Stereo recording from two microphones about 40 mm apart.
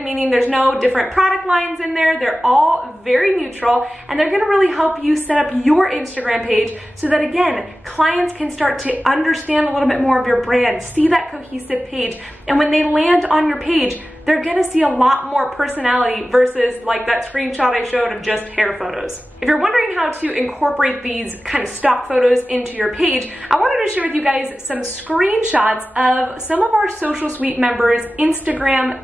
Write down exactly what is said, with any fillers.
meaning there's no different product lines in there. They're all very neutral, and they're gonna really help you set up your Instagram page so that, again, clients can start to understand a little bit more of your brand, see that cohesive page, and when they land on your page, they're gonna see a lot more personality versus like that screenshot I showed of just hair photos. If you're wondering how to incorporate these kind of stock photos into your page, I wanted to share with you guys some screenshots of some of our Social Suite members' Instagram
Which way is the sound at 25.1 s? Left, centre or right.
Centre.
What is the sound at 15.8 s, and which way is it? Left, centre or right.
A woman's voice, right.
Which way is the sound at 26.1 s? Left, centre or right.
Right.